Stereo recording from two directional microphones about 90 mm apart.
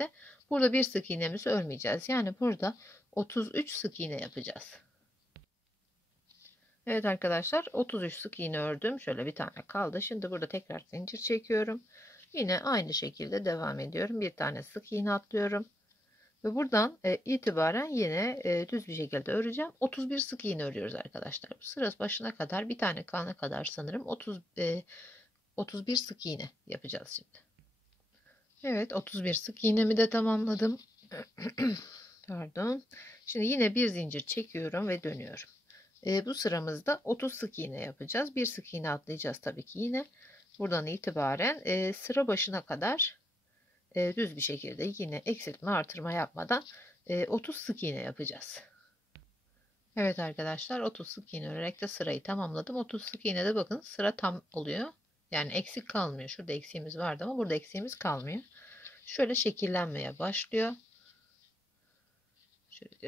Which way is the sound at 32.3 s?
30° left (ahead or behind).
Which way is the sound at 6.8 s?
20° left (ahead or behind).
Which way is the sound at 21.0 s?
20° left (ahead or behind).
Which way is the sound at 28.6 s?
25° left (ahead or behind).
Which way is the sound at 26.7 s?
20° left (ahead or behind).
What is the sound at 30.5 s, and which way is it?
Speech, 35° left (ahead or behind).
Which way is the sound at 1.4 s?
30° left (ahead or behind).